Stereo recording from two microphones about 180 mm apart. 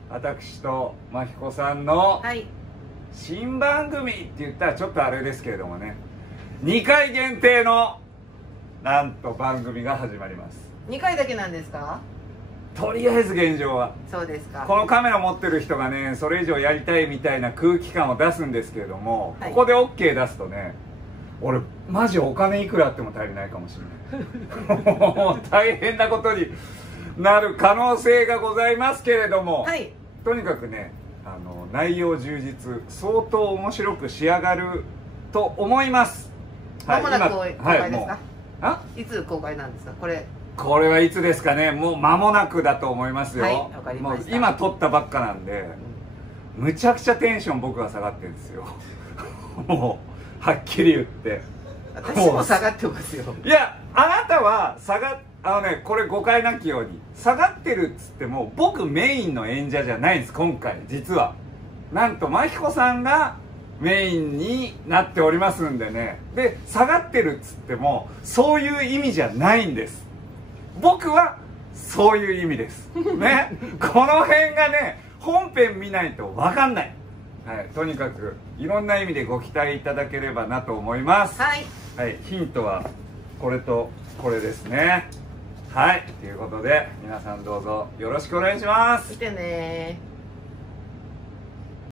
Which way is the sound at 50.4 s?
10° right (ahead or behind).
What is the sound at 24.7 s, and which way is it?
Speech, 10° right (ahead or behind).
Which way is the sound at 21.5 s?
5° right (ahead or behind).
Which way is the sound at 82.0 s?
10° right (ahead or behind).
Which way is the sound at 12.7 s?
15° right (ahead or behind).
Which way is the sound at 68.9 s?
15° right (ahead or behind).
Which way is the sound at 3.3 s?
15° right (ahead or behind).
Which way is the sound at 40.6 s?
15° right (ahead or behind).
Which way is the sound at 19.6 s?
10° right (ahead or behind).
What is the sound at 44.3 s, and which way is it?
Speech, 15° right (ahead or behind).